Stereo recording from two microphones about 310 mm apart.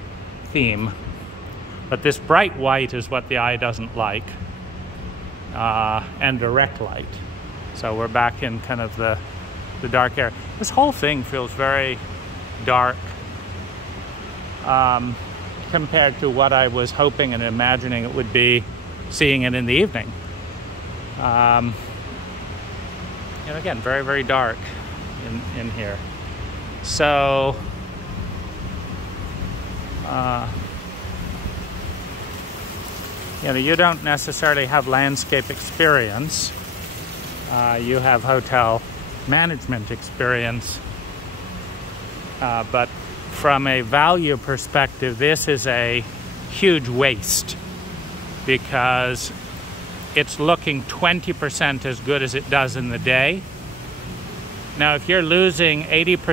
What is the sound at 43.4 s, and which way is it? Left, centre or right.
Speech, centre.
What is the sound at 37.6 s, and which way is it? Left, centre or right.
Speech, left.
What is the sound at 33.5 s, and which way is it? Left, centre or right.
Speech, centre.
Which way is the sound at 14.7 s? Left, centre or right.
Centre.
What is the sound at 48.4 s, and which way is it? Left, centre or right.
Speech, centre.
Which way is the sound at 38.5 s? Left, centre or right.
Centre.